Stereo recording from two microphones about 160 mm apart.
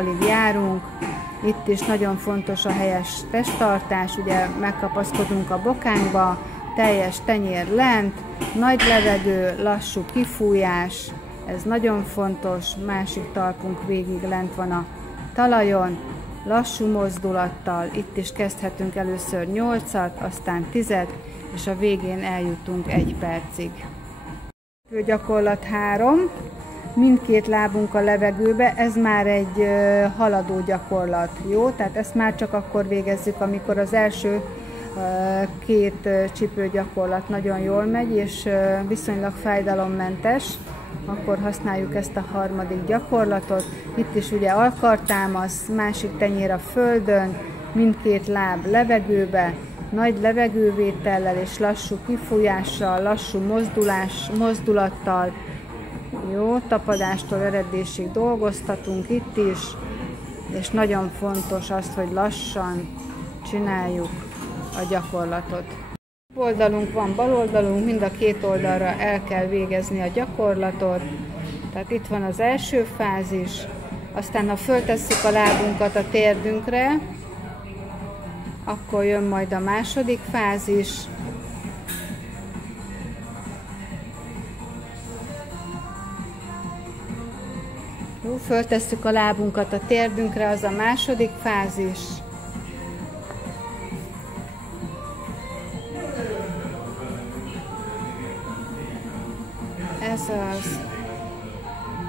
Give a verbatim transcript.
Járunk, itt is nagyon fontos a helyes testtartás, ugye megkapaszkodunk a bokánkba, teljes tenyér lent, nagy levegő, lassú kifújás, ez nagyon fontos, másik talpunk végig lent van a talajon, lassú mozdulattal, itt is kezdhetünk először nyolcat, aztán tízet, és a végén eljutunk egy percig. Gyakorlat három. Mindkét lábunk a levegőbe, ez már egy ö, haladó gyakorlat, jó? Tehát ezt már csak akkor végezzük, amikor az első ö, két ö, csipőgyakorlat nagyon jól megy, és ö, viszonylag fájdalommentes, akkor használjuk ezt a harmadik gyakorlatot. Itt is ugye alkartámasz, másik tenyér a földön, mindkét láb levegőbe, nagy levegővétellel és lassú kifújással, lassú mozdulás, mozdulattal, jó, tapadástól eredésig dolgoztatunk itt is, és nagyon fontos az, hogy lassan csináljuk a gyakorlatot. Jobb oldalunk van, bal oldalunk, mind a két oldalra el kell végezni a gyakorlatot. Tehát itt van az első fázis, aztán ha föltesszük a lábunkat a térdünkre, akkor jön majd a második fázis. Jó, föltesszük a lábunkat a térdünkre, az a második fázis. Ez az.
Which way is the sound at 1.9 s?
5° left (ahead or behind).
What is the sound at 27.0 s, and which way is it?
Speech, 15° left (ahead or behind).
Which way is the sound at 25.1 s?
5° left (ahead or behind).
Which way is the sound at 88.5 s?
5° left (ahead or behind).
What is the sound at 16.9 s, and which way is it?
A woman's voice, 5° left (ahead or behind).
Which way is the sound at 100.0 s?
Centre (ahead or behind).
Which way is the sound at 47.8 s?
20° left (ahead or behind).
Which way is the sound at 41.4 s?
Centre (ahead or behind).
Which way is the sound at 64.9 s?
5° left (ahead or behind).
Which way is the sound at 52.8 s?
5° left (ahead or behind).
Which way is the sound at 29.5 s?
Centre (ahead or behind).